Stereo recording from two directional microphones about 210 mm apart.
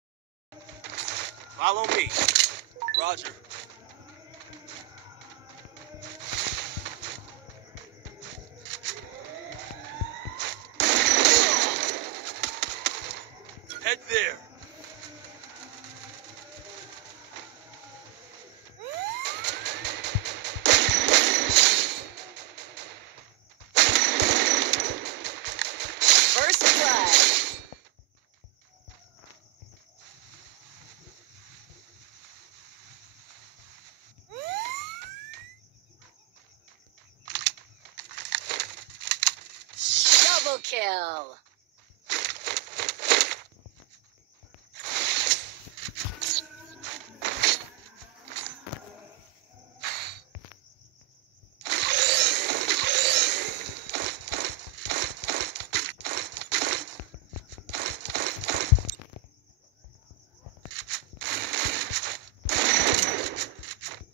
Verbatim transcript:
Follow me. Roger. Head there. First blood. Double kill.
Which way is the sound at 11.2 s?
55° right (ahead or behind).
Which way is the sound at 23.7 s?
55° right (ahead or behind).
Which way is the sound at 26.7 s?
55° right (ahead or behind).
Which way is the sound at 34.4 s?
50° right (ahead or behind).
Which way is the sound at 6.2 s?
55° right (ahead or behind).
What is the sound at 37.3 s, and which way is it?
Crumpling, 55° right (ahead or behind).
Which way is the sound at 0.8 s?
55° right (ahead or behind).